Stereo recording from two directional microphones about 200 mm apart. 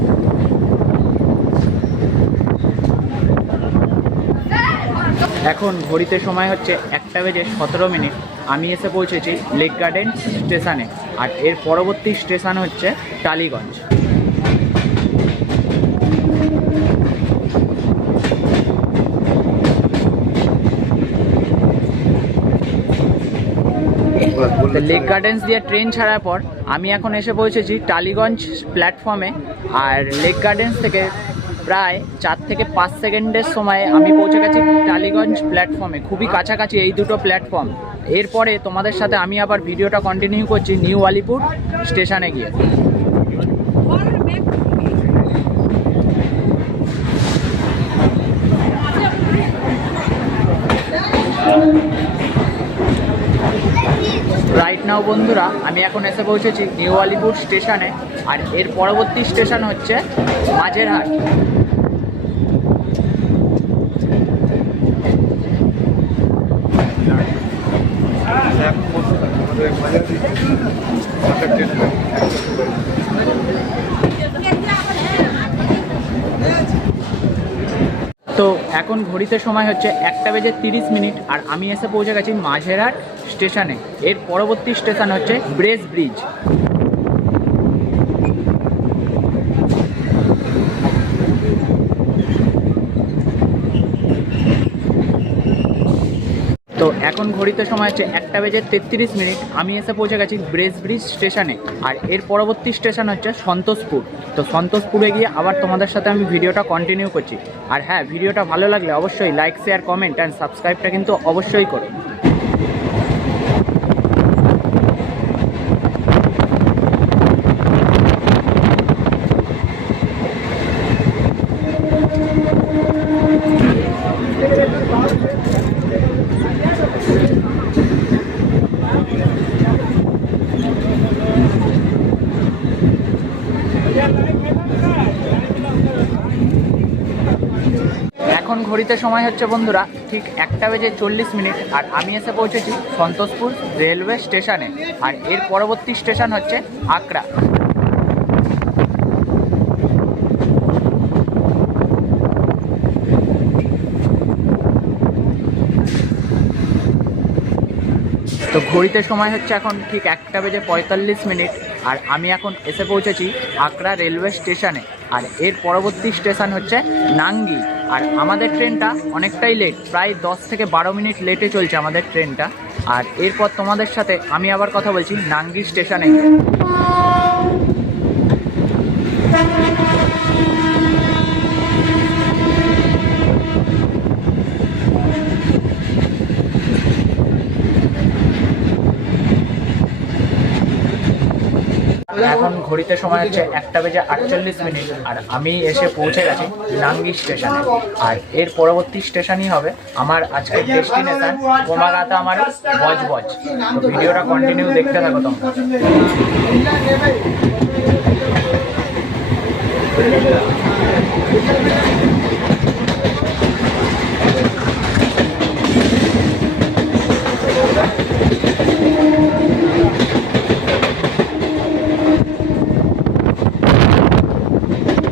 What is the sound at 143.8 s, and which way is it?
Speech, 15° right (ahead or behind).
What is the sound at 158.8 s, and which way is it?
Speech, 15° right (ahead or behind).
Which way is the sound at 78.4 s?
15° right (ahead or behind).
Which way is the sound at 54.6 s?
15° right (ahead or behind).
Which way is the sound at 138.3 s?
15° right (ahead or behind).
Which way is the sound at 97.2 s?
15° right (ahead or behind).